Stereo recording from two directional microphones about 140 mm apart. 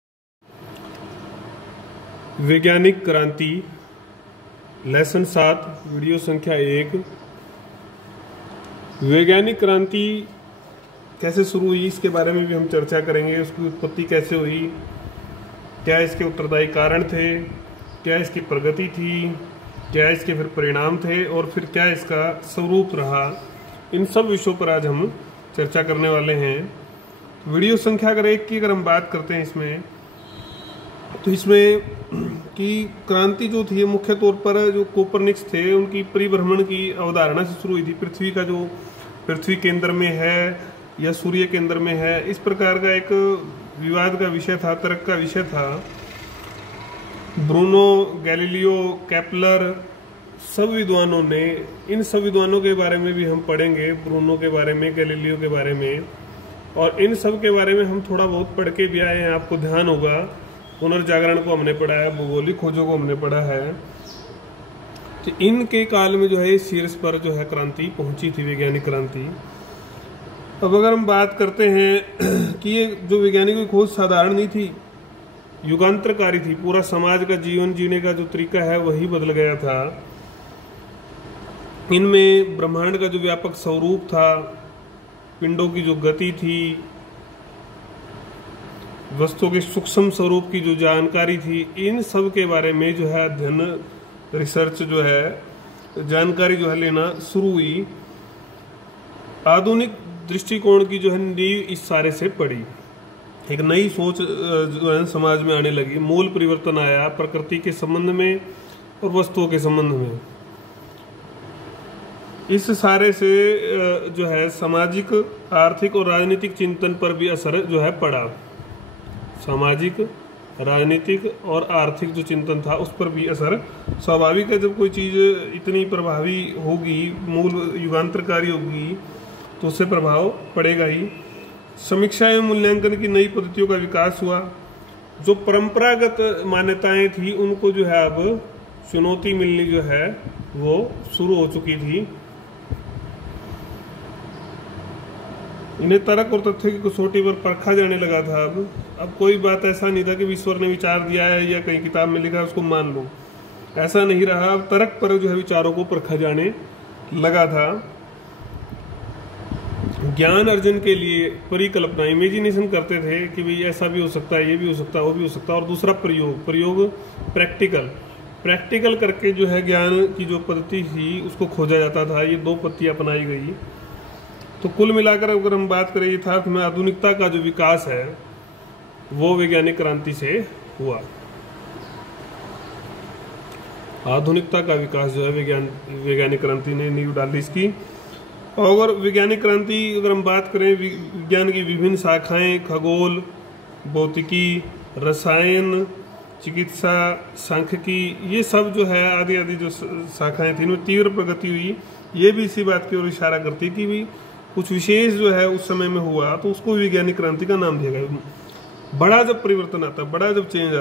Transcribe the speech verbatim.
वैज्ञानिक क्रांति लेसन सात वीडियो संख्या एक। वैज्ञानिक क्रांति कैसे शुरू हुई इसके बारे में भी हम चर्चा करेंगे। उसकी उत्पत्ति कैसे हुई, क्या इसके उत्तरदायी कारण थे, क्या इसकी प्रगति थी, क्या इसके फिर परिणाम थे और फिर क्या इसका स्वरूप रहा। इन सब विषयों पर आज हम चर्चा करने वाले हैं। वीडियो संख्या अगर एक की अगर हम बात करते हैं इसमें, तो इसमें कि क्रांति जो थी मुख्य तौर पर जो कोपरनिकस थे उनकी परिभ्रमण की अवधारणा से शुरू हुई थी। पृथ्वी का जो पृथ्वी केंद्र में है या सूर्य केंद्र में है, इस प्रकार का एक विवाद का विषय था, तर्क का विषय था। ब्रूनो, गैलीलियो, केपलर, सब विद्वानों ने, इन सब विद्वानों के बारे में भी हम पढ़ेंगे, ब्रूनो के बारे में, गैलीलियो के बारे में, और इन सब के बारे में हम थोड़ा बहुत पढ़ के भी आए हैं। आपको ध्यान होगा, पुनर्जागरण को हमने पढ़ा है, भूगोलिक खोजों को हमने पढ़ा है। तो इनके काल में जो है शीर्ष पर जो है क्रांति पहुंची थी, वैज्ञानिक क्रांति। अब अगर हम बात करते हैं कि ये जो वैज्ञानिकों की खोज साधारण नहीं थी, युगांतरकारी थी। पूरा समाज का जीवन जीने का जो तरीका है वही बदल गया था। इनमें ब्रह्मांड का जो व्यापक स्वरूप था, पिंडों की जो गति थी, वस्तुओं के सूक्ष्म स्वरूप की जो जानकारी थी, इन सब के बारे में जो है अध्ययन, रिसर्च जो है, जानकारी जो है लेना शुरू हुई। आधुनिक दृष्टिकोण की जो है नींव इस सारे से पड़ी। एक नई सोच जो है समाज में आने लगी, मूल परिवर्तन आया प्रकृति के संबंध में और वस्तुओं के संबंध में। इस सारे से जो है सामाजिक, आर्थिक और राजनीतिक चिंतन पर भी असर जो है पड़ा। सामाजिक, राजनीतिक और आर्थिक जो चिंतन था उस पर भी असर स्वाभाविक है। जब कोई चीज़ इतनी प्रभावी होगी, मूल युगांतरकारी होगी, तो उससे प्रभाव पड़ेगा ही। समीक्षा एवं मूल्यांकन की नई पद्धतियों का विकास हुआ। जो परंपरागत मान्यताएं थी उनको जो है अब चुनौती मिलनी जो है वो शुरू हो चुकी थी। इन्हें तर्क और तथ्य की कसौटी पर परखा जाने लगा था। अब अब कोई बात ऐसा नहीं था कि ईश्वर ने विचार दिया है या कहीं किताब में लिखा है उसको मान लो, ऐसा नहीं रहा। अब तर्क पर जो है विचारों को परखा जाने लगा था। ज्ञान अर्जन के लिए परिकल्पना, इमेजिनेशन करते थे कि भाई ऐसा भी हो सकता है, ये भी हो सकता है, वो भी हो सकता है। और दूसरा प्रयोग, प्रयोग प्रैक्टिकल, प्रैक्टिकल करके जो है ज्ञान की जो पद्धति थी उसको खोजा जाता था। ये दो पद्धति अपनाई गई। तो कुल मिलाकर अगर हम बात करें यथार्थ में आधुनिकता का जो विकास है वो वैज्ञानिक क्रांति से हुआ। आधुनिकता का विकास जो है विज्ञान वैज्ञानिक क्रांति ने नींव डाली इसकी। और वैज्ञानिक क्रांति अगर हम बात करें, विज्ञान की विभिन्न शाखाएं, खगोल, भौतिकी, रसायन, चिकित्सा, सांख्यिकी, ये सब जो है आदि आदि जो शाखाएं थी इनमें तीव्र प्रगति हुई। ये भी इसी बात की ओर इशारा करती कि भी कुछ विशेष जो है उस समय में हुआ तो उसको वैज्ञानिक क्रांति का नाम दिया गया। बड़ा जब परिवर्तन आता, बड़ा जब चेंज आता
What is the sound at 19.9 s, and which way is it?
Speech, 30° left (ahead or behind).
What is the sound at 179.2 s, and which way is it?
Speech, 50° left (ahead or behind).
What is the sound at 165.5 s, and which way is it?
Speech, 55° left (ahead or behind).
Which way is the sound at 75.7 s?
55° left (ahead or behind).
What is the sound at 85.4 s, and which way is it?
A man's voice, 45° left (ahead or behind).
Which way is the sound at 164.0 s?
55° left (ahead or behind).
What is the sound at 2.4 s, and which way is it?
Speech, 75° left (ahead or behind).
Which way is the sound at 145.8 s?
40° left (ahead or behind).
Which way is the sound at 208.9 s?
40° left (ahead or behind).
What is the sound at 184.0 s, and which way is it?
Speech, 50° left (ahead or behind).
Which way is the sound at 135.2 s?
85° left.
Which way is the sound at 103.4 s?
35° left (ahead or behind).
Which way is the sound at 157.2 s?
35° left (ahead or behind).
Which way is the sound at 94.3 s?
35° left (ahead or behind).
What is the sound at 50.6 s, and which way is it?
A man's voice, 90° left.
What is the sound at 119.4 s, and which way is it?
A man's voice, 45° left (ahead or behind).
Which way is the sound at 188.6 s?
35° left (ahead or behind).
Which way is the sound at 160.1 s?
40° left (ahead or behind).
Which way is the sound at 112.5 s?
30° left (ahead or behind).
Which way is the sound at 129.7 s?
40° left (ahead or behind).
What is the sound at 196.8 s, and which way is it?
A man's voice, 40° left (ahead or behind).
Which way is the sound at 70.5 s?
35° left (ahead or behind).